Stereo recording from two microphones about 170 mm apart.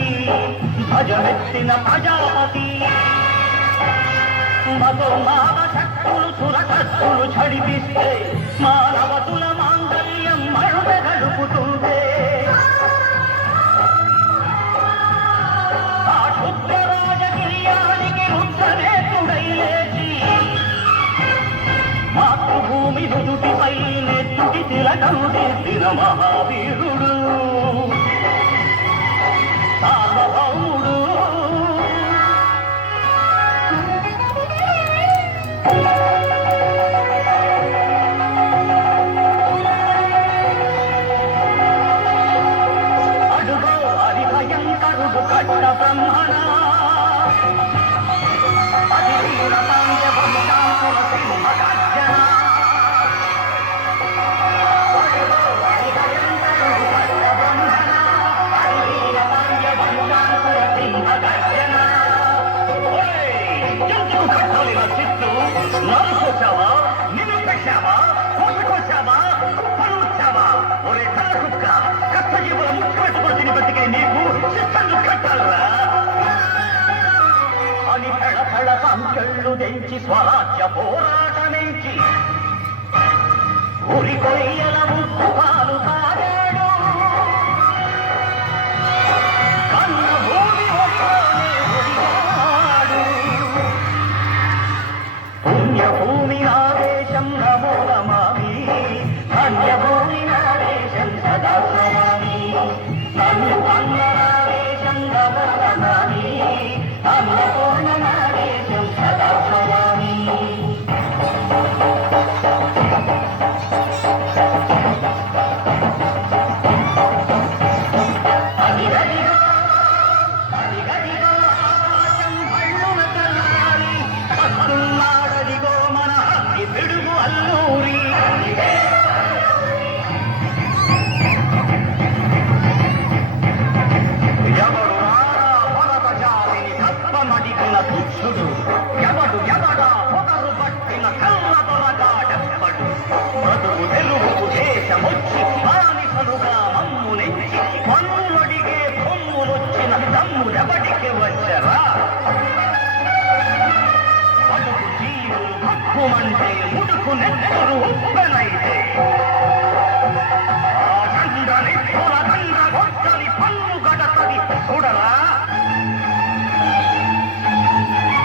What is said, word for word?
భజమెత్తిన ప్రజాపతి మతోన్మాద శక్తులు సురకత్తులు ఝడిపిస్తే మానవతుల మాంగళ్యం మరుగ గడుపుతుంటే ఆ క్షుద్ర రాజకీయానికి రుద్రనేతుడై లేచి మాతృభూమి నుదుటిపై నెత్తుటి తిలకం దిద్దిన మహావీరుడు సార్వభౌముడు అడుగో హరి భయంకరుడు కట్ట బ్రహ్మణ అధివీర పాండ్య వంశాంకుల సింహ గర్జన అడుగో హరి భయంకరుడు కట్ట బ్రహ్మణ అధివీర పాండ్య వంశాంకుల సింహ గర్జన ఎందుకు కట్టాలిన చిత్తు నలుకొచ్చావా నిన్ను పెట్టావా కోసుకొచ్చావా కుప్పలు వచ్చావా ఒరే కళ్ళ కుక్క కష్ట జీవుల ముఖ్యమంత్రి తిని బతికే నీకు చిత్తలు కట్టాలరా అని పెడపెడ సంఖ్యలు తెంచి స్వరాజ్య పోరాటమించి ఉరి కొయ్యల ముక్కు పాలు తాగాడు కన్న భూమి ఒడిలోనే ఒడిగాడు పుణ్యభూమి ఆదేశం నమో నమామి ధన్యభూమి ఆదేశం సదా నమామి నన్ను అన్నరాదేశం నమో నమామి అన్నపూర్ణనాదేశం సదా నమామి అదిగదిగా అదిగదిగా భళ్ళున కల్లారి పస్తున్నాడదిగో మన హక్కి పిడుగు అల్లూరి ఎవడు రారా భరత జాతిని తప్పమడిగిన తుచ్చుడు ఎవడు ఎవడా పొగరు పట్టిన కళ్ళ దొరగాడెవ్వడు బ్రతుకు తెలుగు దేశమొచ్చి బానిసలుగా మమ్ము నెచ్చి పన్నులడిగే కొమ్ములొచ్చిన తమ్ముడెవడికి వచ్చరా బతుకు జీవులు హక్కుమంటే ముడుకు నెత్తరు ఉప్పెనైతే ఆ దండని పొల దండ గొడ్డలి పన్ను గడతది చూడరా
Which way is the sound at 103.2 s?
40° right (ahead or behind).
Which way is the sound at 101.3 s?
35° right (ahead or behind).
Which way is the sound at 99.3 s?
35° right (ahead or behind).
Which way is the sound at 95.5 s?
35° right (ahead or behind).